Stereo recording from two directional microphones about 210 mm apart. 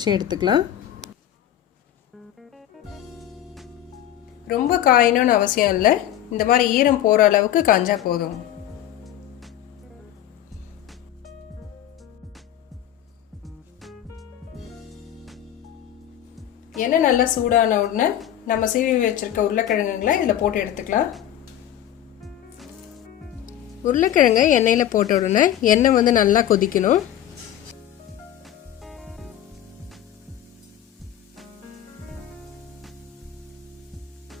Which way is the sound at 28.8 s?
Centre (ahead or behind).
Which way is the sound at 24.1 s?
40° left (ahead or behind).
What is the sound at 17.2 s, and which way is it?
A woman's voice, 40° left (ahead or behind).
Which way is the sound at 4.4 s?
45° left (ahead or behind).